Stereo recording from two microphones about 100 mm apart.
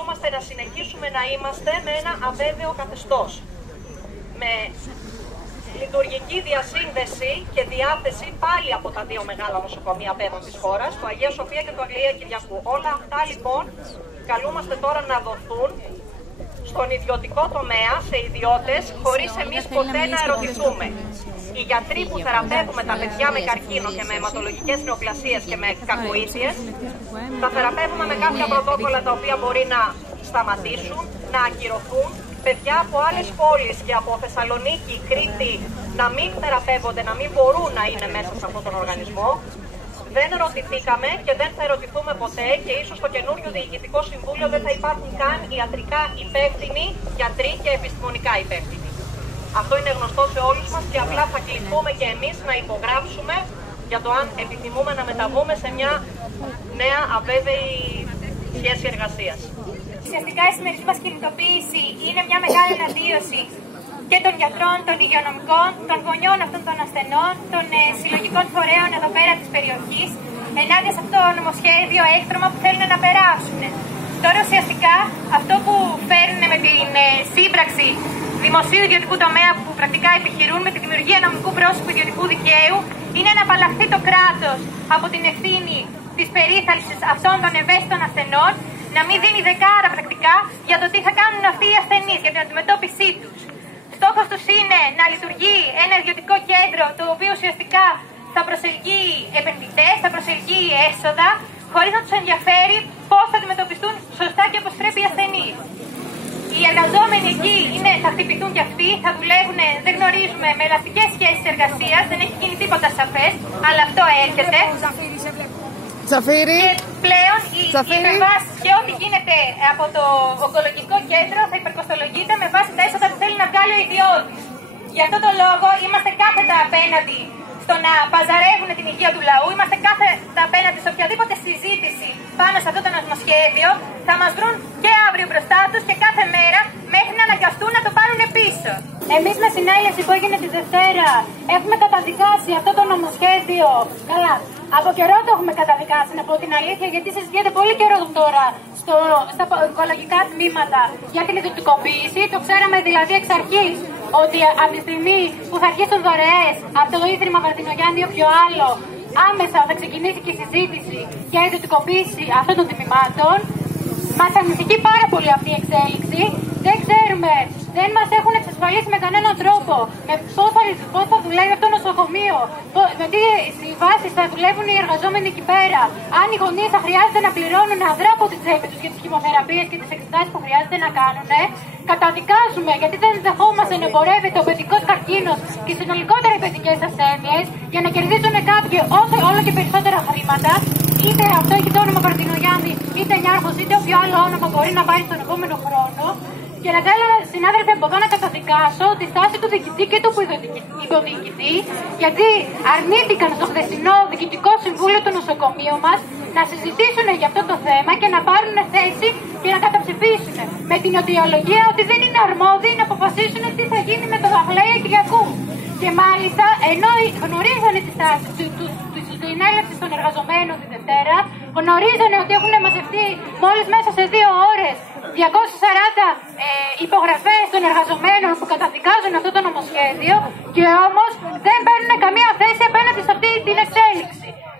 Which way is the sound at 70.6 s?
20° left (ahead or behind).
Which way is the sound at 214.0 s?
5° left (ahead or behind).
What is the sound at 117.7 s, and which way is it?
A woman's voice, 25° left (ahead or behind).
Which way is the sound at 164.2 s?
20° left (ahead or behind).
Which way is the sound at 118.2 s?
40° left (ahead or behind).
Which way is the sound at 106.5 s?
15° left (ahead or behind).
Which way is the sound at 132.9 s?
25° left (ahead or behind).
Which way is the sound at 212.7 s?
5° left (ahead or behind).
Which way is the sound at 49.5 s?
10° left (ahead or behind).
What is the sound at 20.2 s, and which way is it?
Speech, 15° left (ahead or behind).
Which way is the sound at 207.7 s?
5° left (ahead or behind).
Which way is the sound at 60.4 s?
20° left (ahead or behind).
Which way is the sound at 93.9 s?
15° left (ahead or behind).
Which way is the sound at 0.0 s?
5° left (ahead or behind).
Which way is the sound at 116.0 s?
45° left (ahead or behind).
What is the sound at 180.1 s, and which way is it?
A woman's voice, 10° left (ahead or behind).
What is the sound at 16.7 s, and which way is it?
Speech, 10° left (ahead or behind).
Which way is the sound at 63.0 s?
20° left (ahead or behind).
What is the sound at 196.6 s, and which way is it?
Speech, 15° left (ahead or behind).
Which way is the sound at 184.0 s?
5° left (ahead or behind).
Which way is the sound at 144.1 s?
20° left (ahead or behind).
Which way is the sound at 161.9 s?
10° left (ahead or behind).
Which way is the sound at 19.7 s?
10° right (ahead or behind).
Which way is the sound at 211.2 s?
Centre (ahead or behind).